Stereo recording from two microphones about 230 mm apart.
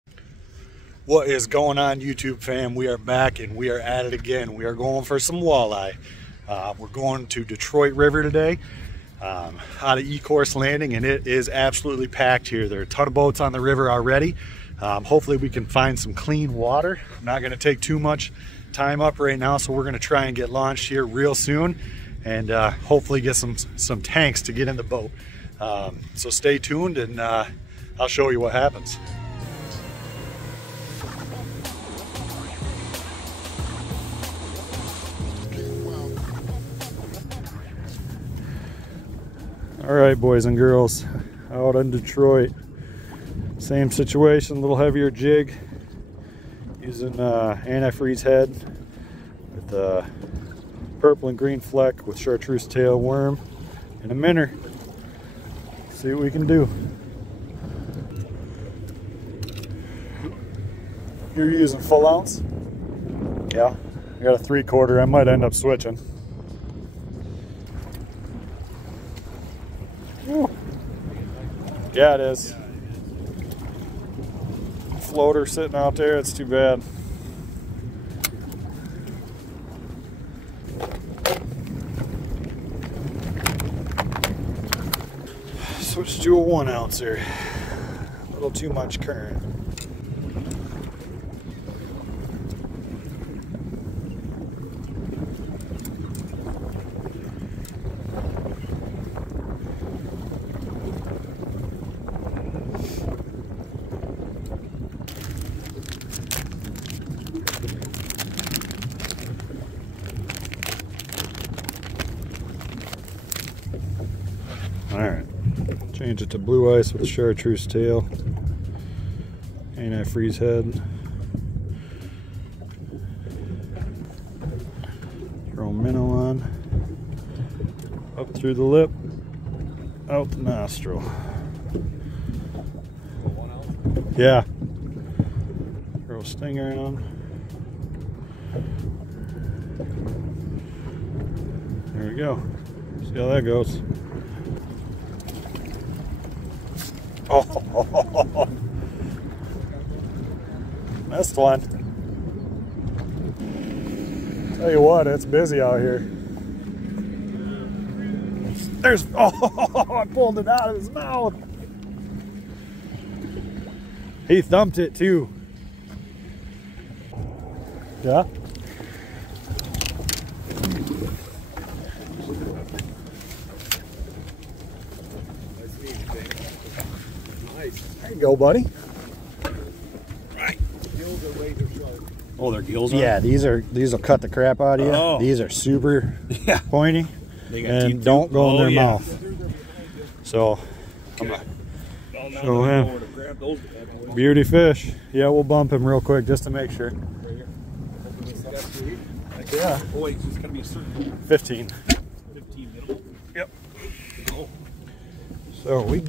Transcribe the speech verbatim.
What is going on, YouTube fam? We are back and we are at it again. We are going for some walleye. Uh, we're going to Detroit River today, um, out of E-Course Landing, and it is absolutely packed here. There are a ton of boats on the river already. Um, hopefully we can find some clean water. I'm not going to take too much time up right now, so we're going to try and get launched here real soon and uh, hopefully get some some tanks to get in the boat. Um, so stay tuned and uh, I'll show you what happens. All right, boys and girls, out in Detroit, same situation, a little heavier jig, using uh, antifreeze head with a purple and green fleck with chartreuse tail worm and a minnow. See what we can do. You're using full ounce? Yeah, I got a three quarter. I might end up switching. Ooh. Yeah, it is. Floater sitting out there, it's too bad. Switch to a one ouncer. A little too much current. Alright, change it to blue ice with a chartreuse tail, antifreeze head, throw minnow on, up through the lip, out the nostril. Yeah, throw a stinger on. There we go, see how that goes. Oh, missed one. Tell you what, it's busy out here. There's, oh, I pulled it out of his mouth. He thumped it too. Yeah? There you go, buddy. Right. Gills are razor sharp. Oh, they're gills? Yeah, on? these are these will cut the crap out of you. Oh. These are super yeah. pointy they got and don't too. go oh, in their yeah. mouth. So I'm gonna oh, show him. Beauty fish. Yeah, we'll bump him real quick just to make sure. Right here. Yeah. Oh wait, it's gonna be a certain fifteen. Fifteen minimum. Yep. Oh. So we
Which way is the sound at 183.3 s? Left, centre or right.
Centre.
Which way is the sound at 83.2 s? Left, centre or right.
Centre.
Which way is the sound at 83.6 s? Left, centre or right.
Centre.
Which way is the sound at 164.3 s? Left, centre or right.
Centre.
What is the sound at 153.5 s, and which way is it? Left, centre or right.
Vehicle, right.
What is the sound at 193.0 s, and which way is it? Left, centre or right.
Speech, left.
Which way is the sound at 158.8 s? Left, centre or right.
Centre.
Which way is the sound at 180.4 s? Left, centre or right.
Left.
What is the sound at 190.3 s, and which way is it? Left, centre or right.
Speech, centre.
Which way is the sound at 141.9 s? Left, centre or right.
Centre.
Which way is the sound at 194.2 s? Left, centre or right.
Centre.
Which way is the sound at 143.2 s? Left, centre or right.
Centre.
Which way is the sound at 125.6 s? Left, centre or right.
Centre.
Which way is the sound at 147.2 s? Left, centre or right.
Centre.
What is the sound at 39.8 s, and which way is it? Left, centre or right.
Speech, centre.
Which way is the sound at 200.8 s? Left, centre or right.
Centre.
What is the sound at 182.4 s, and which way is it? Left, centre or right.
Speech, centre.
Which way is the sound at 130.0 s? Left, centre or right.
Centre.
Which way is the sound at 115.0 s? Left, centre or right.
Centre.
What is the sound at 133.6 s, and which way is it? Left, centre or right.
Boat, centre.